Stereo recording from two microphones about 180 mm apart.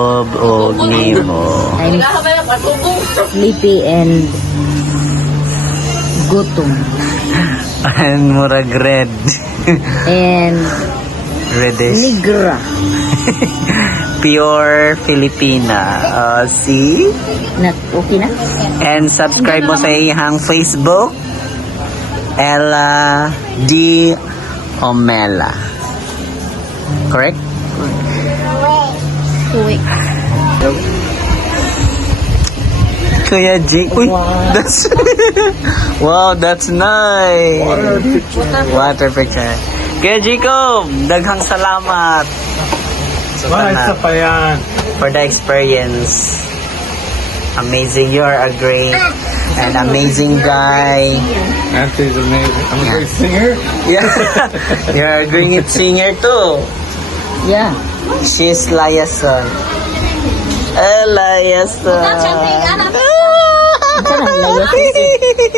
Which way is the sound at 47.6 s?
15° left (ahead or behind).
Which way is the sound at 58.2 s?
15° left (ahead or behind).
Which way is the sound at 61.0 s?
30° left (ahead or behind).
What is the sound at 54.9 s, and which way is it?
Speech, 15° left (ahead or behind).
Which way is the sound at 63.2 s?
25° left (ahead or behind).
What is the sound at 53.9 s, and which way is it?
Speech, 15° left (ahead or behind).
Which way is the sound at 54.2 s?
Centre (ahead or behind).